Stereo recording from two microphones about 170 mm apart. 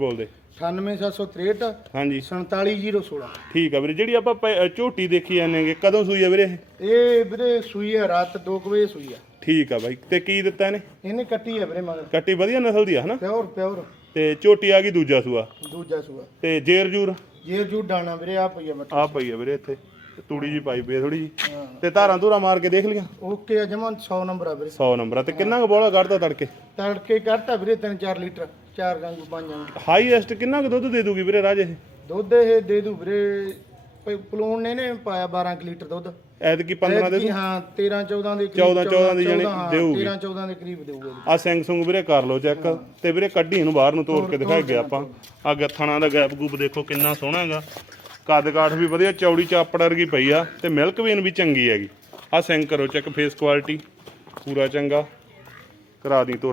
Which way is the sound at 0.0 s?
10° right (ahead or behind).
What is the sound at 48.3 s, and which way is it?
A man's voice, 20° right (ahead or behind).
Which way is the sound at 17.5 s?
40° right (ahead or behind).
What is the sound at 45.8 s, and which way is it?
Speech, 10° left (ahead or behind).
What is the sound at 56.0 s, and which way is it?
A man's voice, 20° right (ahead or behind).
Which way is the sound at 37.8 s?
10° right (ahead or behind).